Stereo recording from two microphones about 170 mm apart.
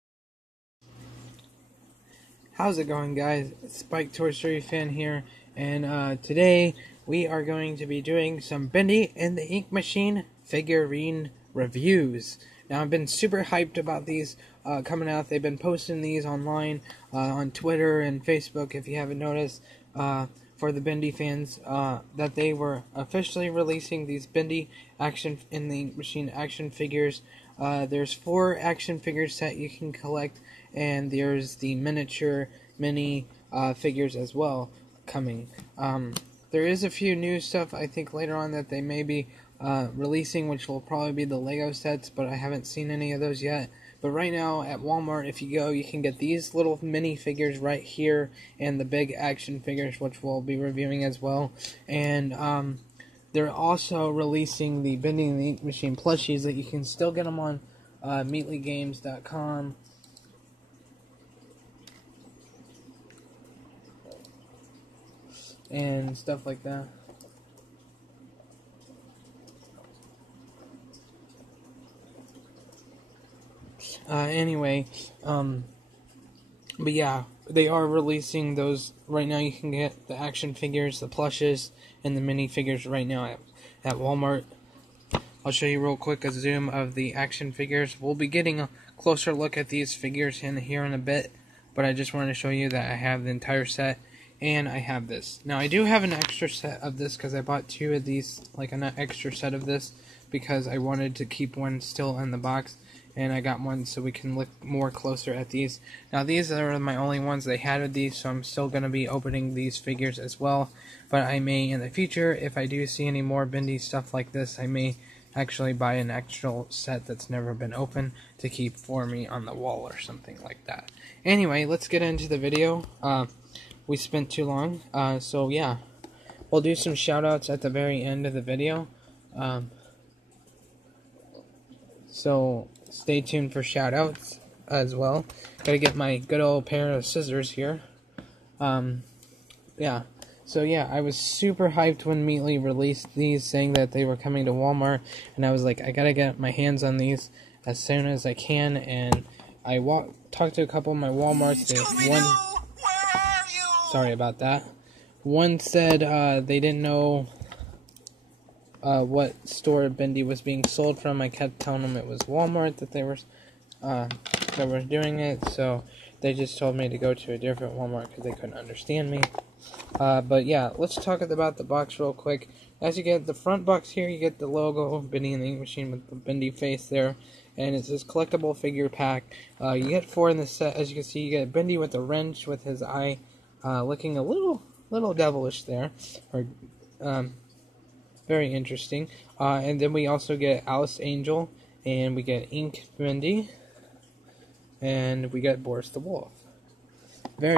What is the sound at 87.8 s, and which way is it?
Speech, 5° left (ahead or behind).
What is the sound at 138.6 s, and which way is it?
Speech, 5° left (ahead or behind).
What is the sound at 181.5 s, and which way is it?
Speech, 15° right (ahead or behind).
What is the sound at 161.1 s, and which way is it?
Speech, 35° right (ahead or behind).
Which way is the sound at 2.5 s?
Centre (ahead or behind).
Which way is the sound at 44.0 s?
Centre (ahead or behind).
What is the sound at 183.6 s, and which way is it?
Speech, centre (ahead or behind).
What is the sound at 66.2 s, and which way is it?
Speech, 30° left (ahead or behind).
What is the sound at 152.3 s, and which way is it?
Speech, 90° right.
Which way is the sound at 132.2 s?
15° left (ahead or behind).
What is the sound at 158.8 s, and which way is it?
Speech, 35° right (ahead or behind).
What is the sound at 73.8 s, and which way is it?
Speech, 10° left (ahead or behind).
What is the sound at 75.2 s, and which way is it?
Speech, 20° right (ahead or behind).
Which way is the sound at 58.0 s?
5° left (ahead or behind).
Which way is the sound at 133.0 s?
5° left (ahead or behind).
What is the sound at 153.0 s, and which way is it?
Music, 90° right.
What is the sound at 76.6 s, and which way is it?
Speech, 15° left (ahead or behind).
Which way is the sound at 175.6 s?
Centre (ahead or behind).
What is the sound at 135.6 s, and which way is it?
Speech, 5° right (ahead or behind).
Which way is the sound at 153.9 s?
40° right (ahead or behind).